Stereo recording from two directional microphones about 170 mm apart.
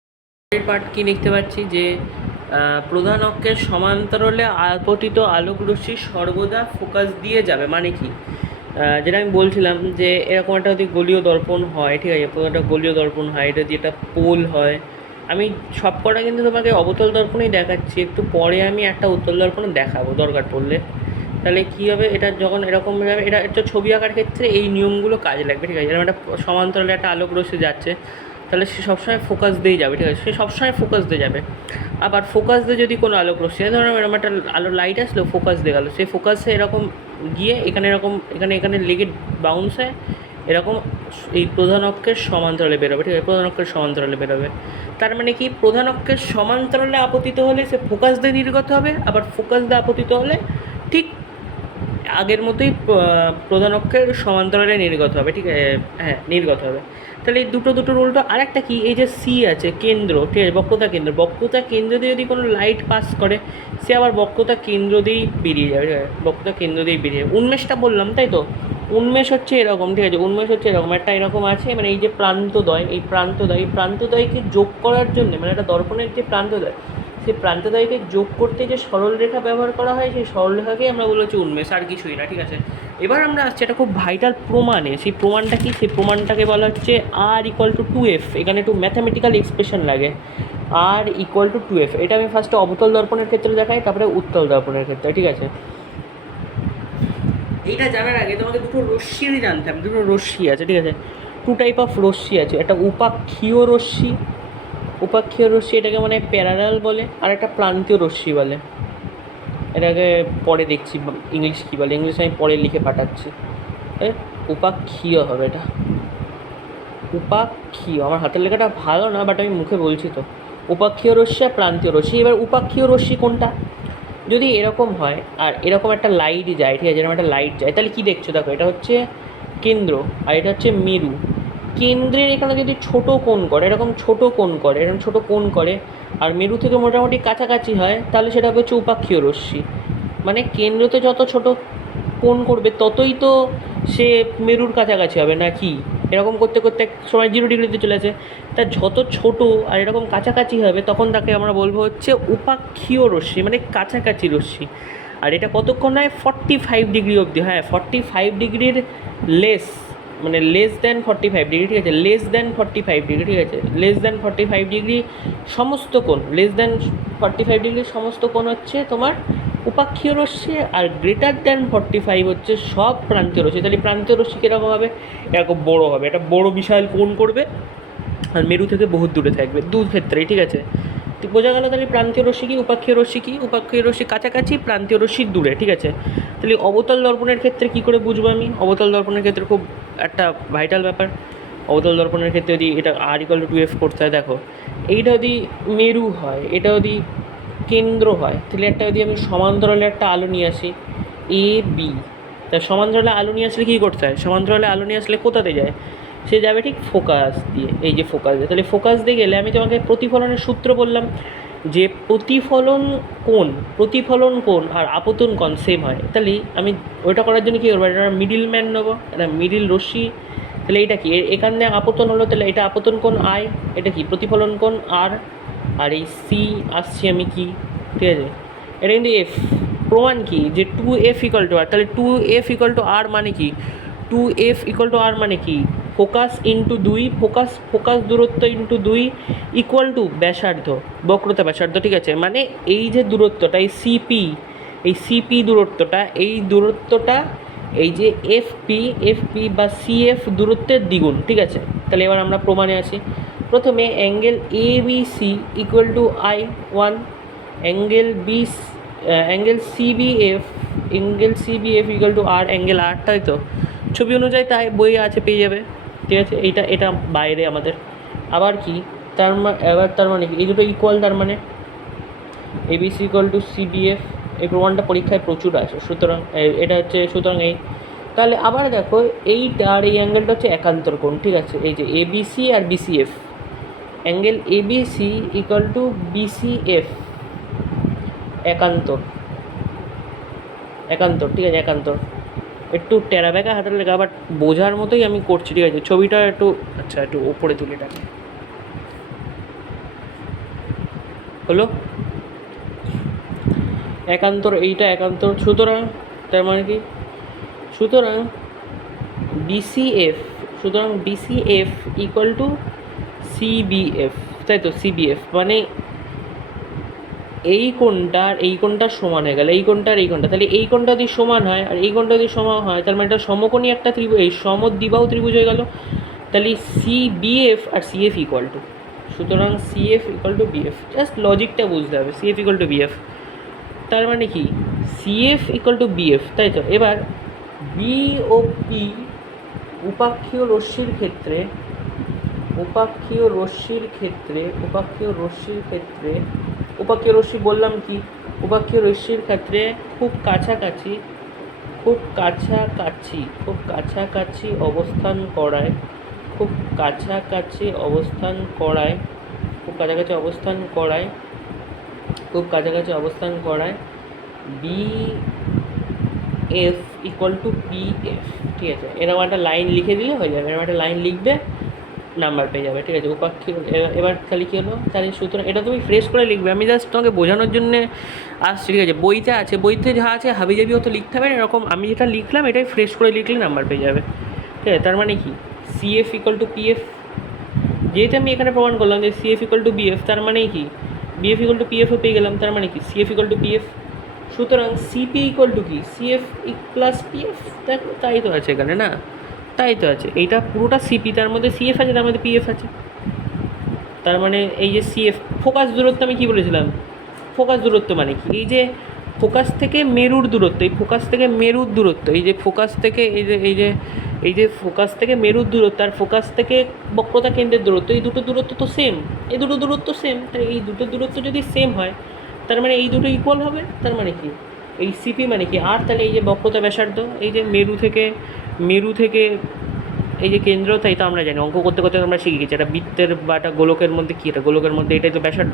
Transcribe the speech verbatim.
এর পার্ট কি দেখতে পাচ্ছি যে প্রধান অক্ষের সমান্তরালে আপতিত আলোক রশ্মি সর্বদা ফোকাস দিয়ে যাবে। মানে কি, যেটা আমি বলছিলাম যে এরকম একটা যদি গলীয় দর্পণ হয়, ঠিক আছে, প্রথম একটা গলীয় দর্পণ হয়, এটা দিয়ে একটা পোল হয়। আমি সব কটা কিন্তু তোমাকে অবতল দর্পণেই দেখাচ্ছি, একটু পরে আমি একটা উত্তল দর্পণ দেখাবো দরকার পড়লে। তাহলে কী হবে, এটা যখন এরকমভাবে এটা একটা ছবি আঁকার ক্ষেত্রে এই নিয়মগুলো কাজে লাগবে, ঠিক আছে। এরকম একটা সমান্তরালে একটা আলোক রশ্মি যাচ্ছে, তাহলে সে সবসময় ফোকাস দিয়ে যাবে, ঠিক আছে, সে সবসময় ফোকাস দিয়ে যাবে। আবার ফোকাস দিয়ে যদি কোনো আলোক রশ্মি, ধরো এরকম একটা আলো লাইট আসলো, ফোকাস দিয়ে গেলো, সে ফোকাসে এরকম গিয়ে এখানে এরকম এখানে এখানে লেগে বাউন্স হয়, এরকম এই প্রধান অক্ষের সমান্তরালে বেরোবে, ঠিক আছে, প্রধান অক্ষের সমান্তরালে বেরোবে। তার মানে কি, প্রধান অক্ষের সমান্তরালে আপতিত হলে সে ফোকাস দিয়ে নির্গত হবে, আবার ফোকাস দিয়ে আপতিত হলে ঠিক আগের মতোই প্রধান অক্ষের সমান্তরালে নির্গত হবে, ঠিক আছে, হ্যাঁ নির্গত হবে। তাহলে এই দুটো দুটোর উল্টো আরেকটা কি, এই যে সি আছে কেন্দ্র, ঠিক আছে, বক্রতা কেন্দ্র, বক্রতা কেন্দ্র দিয়ে যদি কোনো লাইট পাস করে সে আবার বক্রতা কেন্দ্র দিয়েই বেরিয়ে যাবে, ঠিক আছে, বক্রতা কেন্দ্র দিয়েই বেরিয়ে যাবে। উন্মেষটা বললাম তাই তো, উন্মেষ হচ্ছে এরকম, ঠিক আছে, উন্মেষ হচ্ছে এরকম একটা এরকম আছে, মানে এই যে প্রান্তদ্বয়, এই প্রান্তদ্বয় এই প্রান্তদ্বয়কে যোগ করার জন্য, মানে একটা দর্পণের যে প্রান্তদ্বয়, সেই প্রান্তদ্বয়কে যোগ করতে যে সরলরেখা ব্যবহার করা হয়, সেই সরলরেখাকেই আমরা বলেছি উন্মেষ, আর কিছুই না, ঠিক আছে। এবার আমরা আসছি এটা খুব ভাইটাল প্রমাণে। সেই প্রমাণটা কি, সেই প্রমাণটাকে বলা হচ্ছে আর ইকুয়াল টু টু এফ। এখানে একটু ম্যাথামেটিক্যাল এক্সপ্রেশন লাগে, আর ইকুয়াল টু টু এফ। এটা আমি ফার্স্টে অবতল দর্পণের ক্ষেত্রে দেখাই, তারপরে উত্তল দর্পণের ক্ষেত্রে, ঠিক আছে। এইটা জানার আগে তোমাকে দুটো রশ্মি জানতে হবে, দুটো রশ্মি আছে, ঠিক আছে, টু টাইপ অফ রশ্মি আছে, একটা উপাক্ষীয় রশ্মি, উপাক্ষীয় রশ্মি এটাকে মানে প্যারালাল বলে, আর একটা প্রান্তীয় রশ্মি বলে। এটাকে পরে দেখছি ইংলিশ কী বলে, ইংলিশ আমি পরে লিখে পাঠাচ্ছি। উপাক্ষীয় হবে এটা, উপাক্ষীয়। আমার হাতের লেখাটা ভালো না, বাট আমি মুখে বলছি তো। উপাক্ষীয় রশ্মি আর প্রান্তীয় রশ্মি। এবার উপাক্ষীয় রশ্মি কোনটা, যদি এরকম হয় আর এরকম একটা লাইট যায়, ঠিক আছে, এরকম একটা লাইট যায়, তাহলে কী দেখছো, দেখো এটা হচ্ছে কেন্দ্র আর এটা হচ্ছে মেরু। কেন্দ্রের এখানে যদি ছোট কোণ করে, এরকম ছোট কোণ করে, এরকম ছোট কোণ করে, আর মেরু থেকে মোটামুটি কাছাকাছি হয়, তাহলে সেটা হচ্ছে উপাক্ষীয় রশ্মি। মানে কেন্দ্রতে যত ছোট কোণ করবে ততই তো সে মেরুর কাছাকাছি হবে নাকি, এরকম করতে করতে সময় জিরো ডিগ্রিতে চলে আসে। তা যত ছোট আর এরকম কাছাকাছি হবে তখন তাকে আমরা বলবো হচ্ছে উপাক্ষীয় রশ্মি, মানে কাছাকাছি রশ্মি। আর এটা কতক্ষণ হয়, ফর্টি ফাইভ ডিগ্রি অবধি, হ্যাঁ ফর্টি ফাইভ ডিগ্রির লেস, মানে less than forty five degree, ঠিক আছে, less than forty five degree, ঠিক আছে, less than forty five degree সমস্ত কোণ, less than forty five degree সমস্ত কোণ হচ্ছে তোমার উপাক্ষীয় রশ্মি, আর গ্রেটার দ্যান ফর্টি ফাইভ হচ্ছে সব প্রান্তীয় রশ্মি। তাহলে প্রান্তীয় রশ্মি কীরকম হবে, এরকম বড়ো হবে, একটা বড়ো বিশাল কোণ করবে আর মেরু থেকে বহুত দূরে থাকবে, দু ক্ষেত্রেই, ঠিক আছে। বোঝা গেল তাহলে প্রান্তীয় রশ্মি কি, উপাক্ষীয় রশ্মি কি, উপাক্ষীয় রশ্মি কাছাকাছি, প্রান্তীয় রশ্মি দূরে, ঠিক আছে। তাহলে অবতল দর্পণের ক্ষেত্রে কী করে বুঝবো আমি, অবতল দর্পণের ক্ষেত্রে খুব একটা ভাইটাল ব্যাপার। অবতল দর্পণের ক্ষেত্রে যদি এটা আর ইকুয়াল টু টু এফ করতে হয়, দেখো এইটা যদি মেরু হয়, এটা যদি কেন্দ্র হয়, তাহলে একটা যদি আমি সমান্তরালে একটা আলো নিয়ে আসি এ বি, তা সমান্তরালে আলো নিয়ে আসলে কী করতে হয়, সমান্তরালে আলো নিয়ে আসলে কোথাতে যায়, সে যাবে ঠিক ফোকাস দিয়ে, এই যে ফোকাস দিয়ে। তাহলে ফোকাস দিয়ে গেলে আমি তোমাকে প্রতিফলনের সূত্র বললাম যে প্রতিফলন কোণ, প্রতিফলন কোণ আর আপতন কোণ সেম হয়। তাহলে আমি ওইটা করার জন্য কী করবো, এটা মিডিল ম্যান নেবো, এটা মিডিল রশ্মি। তাহলে এটা কি, এখানে আপতন হলো, তাহলে এটা আপতন কোণ আই, এটা কি প্রতিফলন কোণ আর, আর এই সি আসছি আমি কি, ঠিক আছে, এটা কিন্তু এফ। প্রমাণ কি? যে টু এফ ইকুয়াল টু আর। তাহলে টু এফ ইকুয়াল টু আর মানে কি? টু এফ ইকুয়াল টু আর মানে কি? ফোকাস ইন্টু দুই, ফোকাস ফোকাস দূরত্ব ইন্টু দুই ইকুয়াল টু ব্যাসার্ধ, বক্রতা ব্যাসার্ধ, ঠিক আছে? মানে এই যে দূরত্বটা, এই সিপি, এই সিপি দূরত্বটা, এই দূরত্বটা এই যে এফপি এফপি বা সিএফ দূরত্বের দ্বিগুণ, ঠিক আছে? তাহলে এবার আমরা প্রমাণে আসি। প্রথমে angle A B C equal to I one, angle B angle CBF angle CBF equal to R angle আর, তাই তো? ছবি অনুযায়ী তাই বই আছে, পেয়ে যাবে, ঠিক আছে? এইটা এটা বাইরে আমাদের। আবার কি তার মানে, এবার তার মানে কি এই দুটো ইকুয়াল, তার মানে এবিসি ইকুয়াল টু সিবিএফ। এই প্রমাণটা পরীক্ষায় প্রচুর আছে, সুতরাং এটা হচ্ছে, সুতরাং এই তাহলে আবার দেখো এইটা আর এই অ্যাঙ্গেলটা হচ্ছে একান্তর কোণ, ঠিক আছে? এই যে ABC R BCF, angle ABC equal to BCF একান্তর, একান্তর, ঠিক আছে? একান্তর একটু টেরা ব্যাগা হাতের লেখা, বাট বোঝার মতোই আমি করছি, ঠিক আছে? ছবিটা একটু আচ্ছা একটু ওপরে তুলে টাকে হলো একান্তর, এইটা একান্তর। সুতরাং তার মানে কি? সুতরাং বিসিএফ, সুতরাং বিসিএফ ইকুয়াল টু সিবিএফ, তাই তো? সিবিএফ মানে এই কোণটার এই কোণটার সমান হয়ে গেল, এই কোণটার এই কোণটা। তাহলে এই কোণটা যদি সমান হয় আর এই কোণটা যদি সমান হয়, তার মানে এটা সমকোণী একটা ত্রিভুজ, এই সমদ্বিবাহু ত্রিভুজ হয়ে গেল। তাহলে CBF R CF equal to, সুতরাং CF equal to BF. Just লজিকটা বুঝতে হবে, সিএফ ইকুয়াল টু বিএফ, তার মানে কি? সিএফ ইকুয়াল টু বিএফ, তাই তো? এবার বি ও পি উপাক্ষীয় রশ্মির ক্ষেত্রে, উপাক্ষীয় রশ্মির ক্ষেত্রে উপাক্ষীয় রশ্মির ক্ষেত্রে উপাক্ষীয় রশ্মি বললাম কি? উপাক্ষীয় রশ্মির ক্ষেত্রে খুব কাছাকাছি, খুব কাছাকাছি খুব কাছাকাছি অবস্থান করায়, খুব কাছাকাছি অবস্থান করায় খুব কাছাকাছি অবস্থান করায় খুব কাছাকাছি অবস্থান করায় B F equal to P F, ঠিক আছে? এরকম একটা লাইন লিখে দিলে হয়ে যাবে, এরকম একটা লাইন লিখবে, নাম্বার পেয়ে যাবে, ঠিক আছে? উপাক্ষীয় এবার খালি কী হলো? তাহলে সুতরাং এটা তুমি ফ্রেশ করে লিখবে, আমি জাস্ট তোমাকে বোঝানোর জন্যে আসছি, ঠিক আছে? বইতে আছে, বইতে যা আছে হাবিজাবি হতো লিখতে হবে, এরকম আমি যেটা লিখলাম এটাই ফ্রেশ করে লিখলে নাম্বার পেয়ে যাবে, ঠিক আছে? তার মানে কি? সিএফ ইকুয়াল টু পিএফ, যেহেতু আমি এখানে প্রমাণ করলাম যে সিএফ ইকুয়াল টু বিএফ, তার মানে কি? বিএফ ইকুয়াল টু পিএফও পেয়ে গেলাম, তার মানে কি? CF equal to PF. সুতরাং সিপি ইকুয়াল টু কি? সিএফ প্লাস পিএফ, দেখো তাই তো আছে এখানে, না? তাই তো আছে, এইটা পুরোটা সিপি, তার মধ্যে সিএফ আছে, তার মধ্যে পিএফ আছে। তার মানে এই যে সিএফ ফোকাস দূরত্ব, আমি কী বলেছিলাম? ফোকাস দূরত্ব মানে কি? এই যে ফোকাস থেকে মেরুর দূরত্ব, এই ফোকাস থেকে মেরুর দূরত্ব, এই যে ফোকাস থেকে এই যে এই যে এই যে ফোকাস থেকে মেরুর দূরত্ব আর ফোকাস থেকে বক্রতা কেন্দ্রের দূরত্ব, এই দুটো দূরত্ব তো সেম, এই দুটো দূরত্ব সেম। তাহলে এই দুটো দূরত্ব যদি সেম হয়, তার মানে এই দুটো ইকুয়াল হবে। তার মানে কি? এই সিপি মানে কি? আর তাহলে এই যে বক্রতা ব্যাসার্ধ, এই যে মেরু থেকে মেরু থেকে এই যে কেন্দ্র, তাই তো আমরা জানি, অঙ্ক করতে করতে আমরা শিখে গেছি এটা বৃত্তের বা একটা গোলকের মধ্যে কী, এটা গোলকের মধ্যে এটাই তো ব্যাসার্ধ।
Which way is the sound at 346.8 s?
20° right (ahead or behind).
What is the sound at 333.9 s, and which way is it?
Speech, 40° right (ahead or behind).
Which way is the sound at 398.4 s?
65° right (ahead or behind).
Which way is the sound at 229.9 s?
40° right (ahead or behind).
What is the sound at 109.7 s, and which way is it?
Speech, 35° right (ahead or behind).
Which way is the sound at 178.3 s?
50° right (ahead or behind).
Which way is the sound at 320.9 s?
30° right (ahead or behind).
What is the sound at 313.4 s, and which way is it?
Speech, 35° right (ahead or behind).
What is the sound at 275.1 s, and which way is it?
A woman's voice, 30° right (ahead or behind).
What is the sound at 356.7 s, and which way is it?
Speech, 35° right (ahead or behind).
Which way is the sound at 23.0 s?
50° right (ahead or behind).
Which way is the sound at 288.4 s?
30° right (ahead or behind).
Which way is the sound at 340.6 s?
20° right (ahead or behind).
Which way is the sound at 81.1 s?
65° right (ahead or behind).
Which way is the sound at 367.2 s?
30° right (ahead or behind).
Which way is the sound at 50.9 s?
65° right (ahead or behind).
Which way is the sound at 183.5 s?
60° right (ahead or behind).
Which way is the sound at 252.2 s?
35° right (ahead or behind).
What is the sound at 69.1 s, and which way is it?
Speech, 35° right (ahead or behind).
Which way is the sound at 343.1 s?
20° right (ahead or behind).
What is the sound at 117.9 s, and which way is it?
Speech, 25° right (ahead or behind).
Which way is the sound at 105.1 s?
30° right (ahead or behind).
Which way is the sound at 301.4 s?
45° right (ahead or behind).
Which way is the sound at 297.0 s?
55° right (ahead or behind).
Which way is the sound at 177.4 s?
60° right (ahead or behind).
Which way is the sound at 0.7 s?
85° right.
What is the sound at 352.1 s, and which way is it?
Speech, 35° right (ahead or behind).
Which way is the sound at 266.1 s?
40° right (ahead or behind).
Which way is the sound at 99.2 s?
75° right (ahead or behind).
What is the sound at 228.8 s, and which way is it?
Speech, 35° right (ahead or behind).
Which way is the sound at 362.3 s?
30° right (ahead or behind).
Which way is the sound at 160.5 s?
35° right (ahead or behind).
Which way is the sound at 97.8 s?
85° right.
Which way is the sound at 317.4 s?
35° right (ahead or behind).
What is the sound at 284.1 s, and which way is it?
A woman's voice, 35° right (ahead or behind).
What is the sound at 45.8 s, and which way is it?
A woman's voice, 60° right (ahead or behind).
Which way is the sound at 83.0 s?
70° right (ahead or behind).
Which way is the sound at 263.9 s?
40° right (ahead or behind).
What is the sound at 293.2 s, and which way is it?
A man's voice, 40° right (ahead or behind).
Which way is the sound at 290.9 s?
30° right (ahead or behind).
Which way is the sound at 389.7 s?
35° right (ahead or behind).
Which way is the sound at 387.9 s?
40° right (ahead or behind).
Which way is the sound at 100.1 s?
45° right (ahead or behind).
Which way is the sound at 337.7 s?
25° right (ahead or behind).